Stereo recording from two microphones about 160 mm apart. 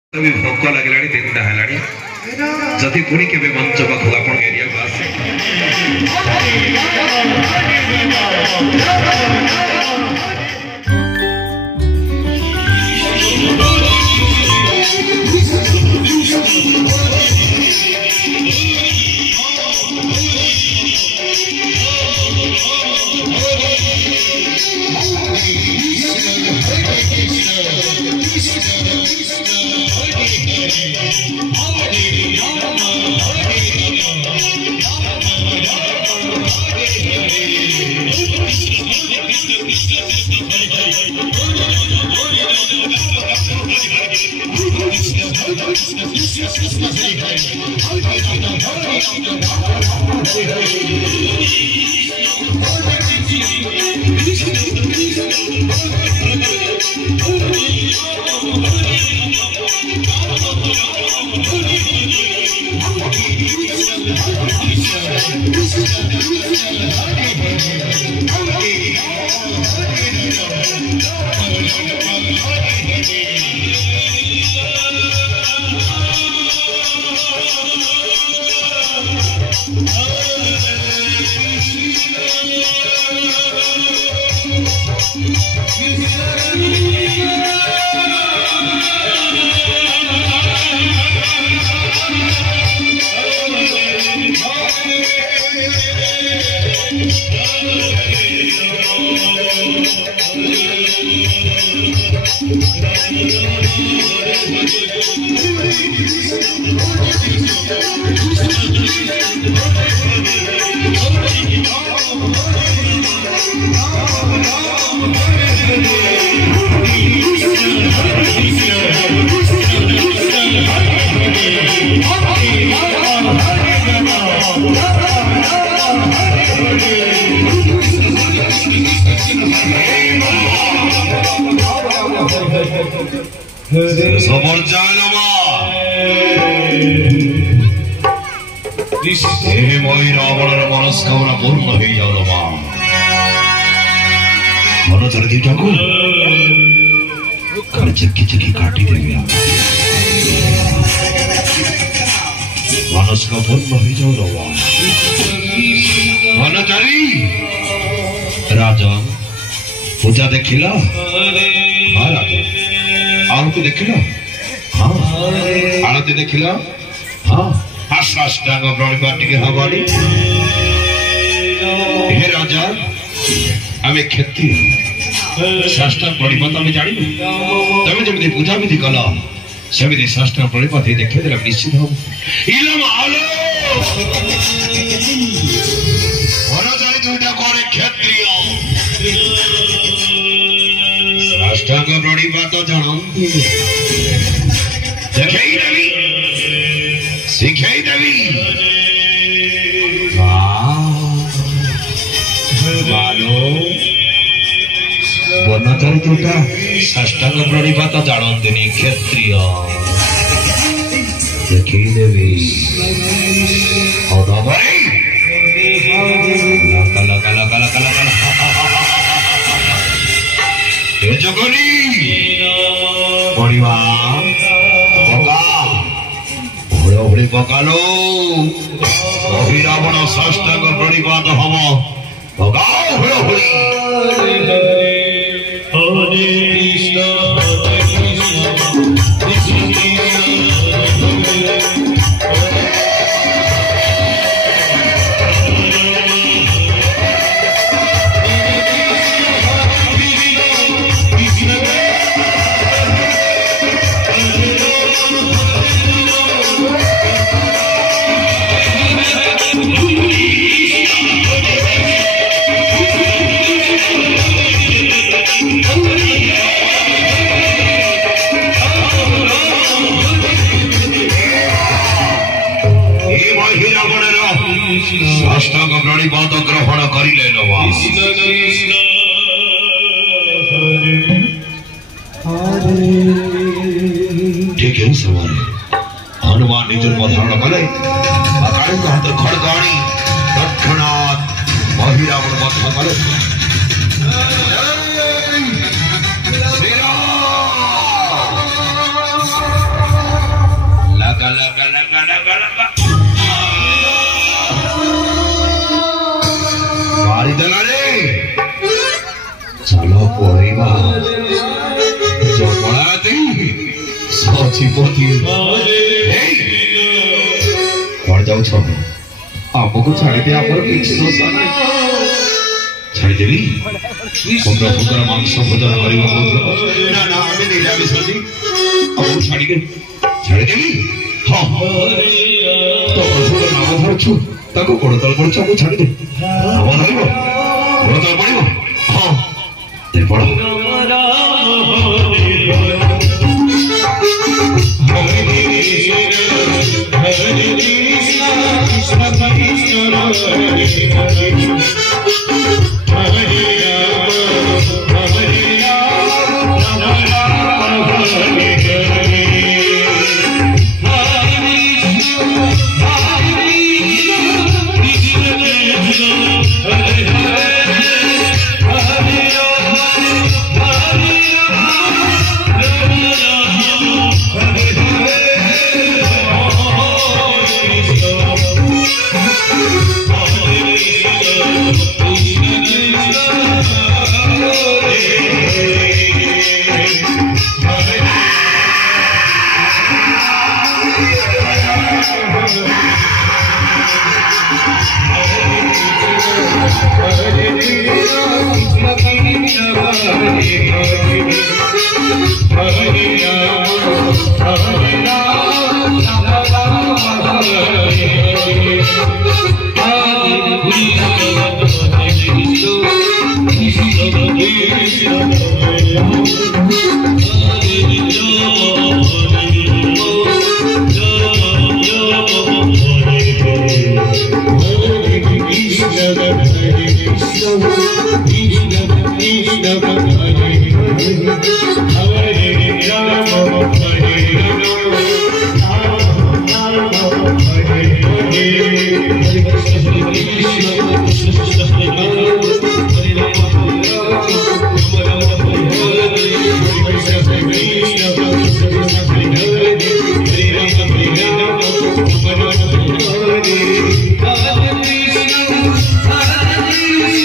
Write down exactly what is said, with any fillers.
भी भोक लगलानी तीनटा हलानी जदि पुणी केबे मंच पाखु आपण एरिया को आसे मनस्कामना पूर्ण हो जाओ मन चल दीटा को चक्की चक्की काटी देवी मनस्का पूर्ण हो जाओ मन चली राजा पूजा देखिल हाँ राजा आरती देखिल हाँ आरती देखिल हाँ साष्टांग प्रणिपात हमारी हे राजा आमे क्षत्रिय साष्टांग प्रणिपात आमे जानी तमे जब पूजा विधि कल सेमिति साष्टांग प्रणिपात देखे देला निश्चित हम इलम आलो ओना जाई दुटा करे क्षत्रिय साष्टांग प्रणिपात जानन्ति देखै देवी सिखाई देवी बनचारी जोटा साष्टांग प्रणिपात जानते क्षत्रिय देखी देवी जगनी भोड़ी पकालो अभिरावण साष्टांग प्रणिपात हम साष्टांग प्रणिपात ग्रहण करिले नवा कृष्ण कृष्ण हरे हरे ठीक है सवारे हनुमान निजर धारण कले अकाल हाथ खड़गाणी तत्क्षणात बहिरावण वध कले लगा लगा लगा लगा लगा चलो पड़ेगा जो पढ़ाते सची पोती कौन जाओ छो आपको छाड़ी दे आप पीछे साना छाड़ी देवी पुत्र पुत्र मांस भोजन करिबा ना ना आमे नहीं जाबे सती आपको छाड़ी के छाड़ी देवी हां तो पुत्र नाम धरछु ताको कोड़ तल कोड़ छको छाड़ी दे नाम धरबो कोड़ तल पड़िबो हां ते पड़ हरे हरे कृष्ण कृष्ण कृष्ण हरे हरे हरे राम हरे राम राम राम हरे हरे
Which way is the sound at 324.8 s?
5° right (ahead or behind).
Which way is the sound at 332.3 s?
25° right (ahead or behind).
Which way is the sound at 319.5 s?
20° right (ahead or behind).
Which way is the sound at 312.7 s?
20° right (ahead or behind).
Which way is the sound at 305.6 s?
20° right (ahead or behind).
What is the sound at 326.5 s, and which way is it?
Music, 30° right (ahead or behind).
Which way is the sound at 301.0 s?
25° right (ahead or behind).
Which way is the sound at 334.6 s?
25° right (ahead or behind).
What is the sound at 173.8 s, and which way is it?
Speech, 5° right (ahead or behind).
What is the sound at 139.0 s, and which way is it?
Music, 15° right (ahead or behind).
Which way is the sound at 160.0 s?
10° right (ahead or behind).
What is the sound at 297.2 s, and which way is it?
Music, 20° right (ahead or behind).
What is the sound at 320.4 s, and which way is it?
Speech, 20° right (ahead or behind).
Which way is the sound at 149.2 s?
20° right (ahead or behind).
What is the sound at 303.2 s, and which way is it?
Music, 40° right (ahead or behind).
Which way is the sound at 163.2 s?
10° right (ahead or behind).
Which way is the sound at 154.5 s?
5° right (ahead or behind).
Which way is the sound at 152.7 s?
10° right (ahead or behind).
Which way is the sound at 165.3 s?
5° right (ahead or behind).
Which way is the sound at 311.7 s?
25° right (ahead or behind).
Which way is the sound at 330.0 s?
35° right (ahead or behind).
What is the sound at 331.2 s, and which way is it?
Speech, 30° right (ahead or behind).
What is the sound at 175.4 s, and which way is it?
A man's voice, centre (ahead or behind).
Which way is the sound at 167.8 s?
5° right (ahead or behind).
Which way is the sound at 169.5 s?
15° right (ahead or behind).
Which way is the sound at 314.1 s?
30° right (ahead or behind).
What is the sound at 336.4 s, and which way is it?
Music, 20° right (ahead or behind).